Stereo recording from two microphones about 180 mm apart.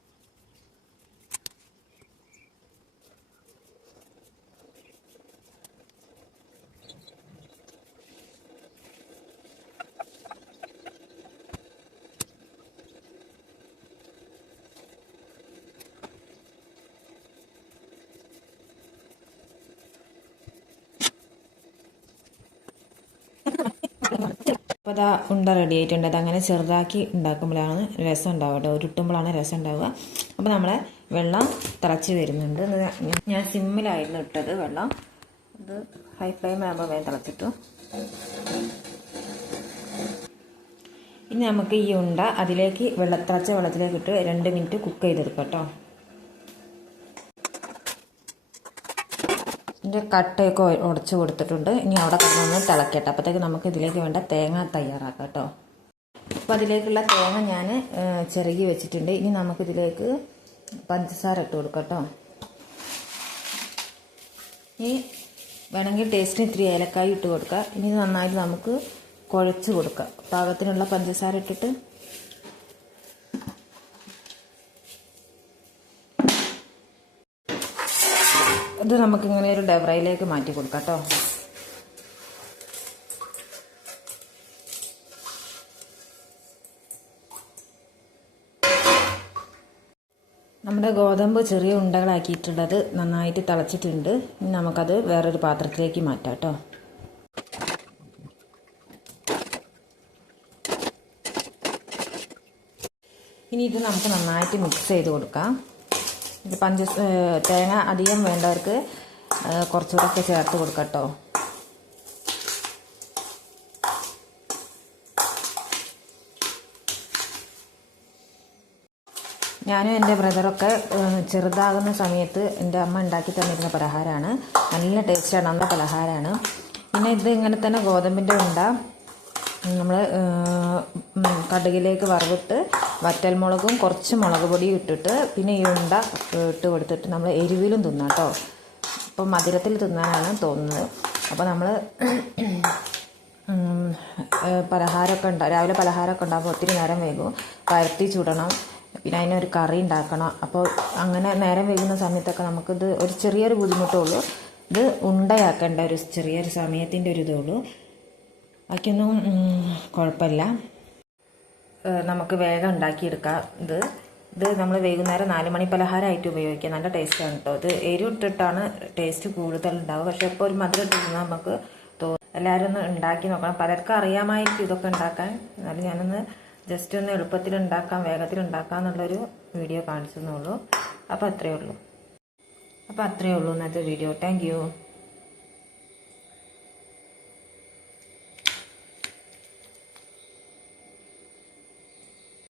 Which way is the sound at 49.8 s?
25° left (ahead or behind).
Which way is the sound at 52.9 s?
30° left (ahead or behind).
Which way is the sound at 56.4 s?
30° left (ahead or behind).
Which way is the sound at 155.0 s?
20° left (ahead or behind).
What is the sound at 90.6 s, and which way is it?
A woman's voice, 20° left (ahead or behind).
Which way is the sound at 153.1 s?
25° left (ahead or behind).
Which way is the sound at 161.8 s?
10° left (ahead or behind).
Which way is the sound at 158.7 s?
35° left (ahead or behind).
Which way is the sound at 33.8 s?
5° left (ahead or behind).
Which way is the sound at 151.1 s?
25° left (ahead or behind).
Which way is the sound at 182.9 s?
5° left (ahead or behind).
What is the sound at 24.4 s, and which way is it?
A woman's voice, 35° left (ahead or behind).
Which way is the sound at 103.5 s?
25° left (ahead or behind).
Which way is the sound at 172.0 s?
5° left (ahead or behind).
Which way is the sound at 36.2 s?
10° left (ahead or behind).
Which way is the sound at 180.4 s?
5° left (ahead or behind).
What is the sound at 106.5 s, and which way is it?
A woman's voice, 25° left (ahead or behind).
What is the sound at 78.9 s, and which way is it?
A woman's voice, 30° left (ahead or behind).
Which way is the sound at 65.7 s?
30° left (ahead or behind).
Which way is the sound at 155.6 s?
40° left (ahead or behind).